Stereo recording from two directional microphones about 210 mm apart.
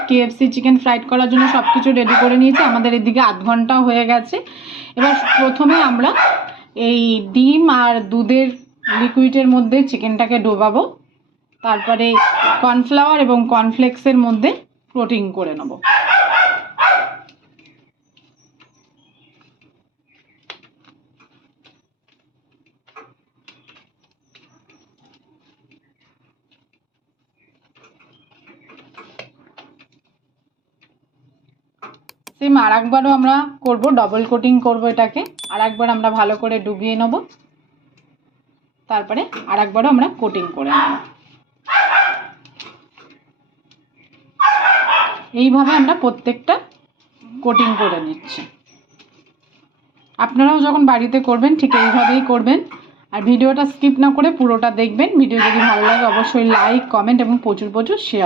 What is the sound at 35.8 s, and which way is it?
Speech, 20° right (ahead or behind).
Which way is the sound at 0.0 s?
30° right (ahead or behind).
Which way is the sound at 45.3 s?
25° right (ahead or behind).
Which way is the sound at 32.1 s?
Centre (ahead or behind).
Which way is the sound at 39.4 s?
35° right (ahead or behind).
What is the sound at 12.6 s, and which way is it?
Speech, 30° right (ahead or behind).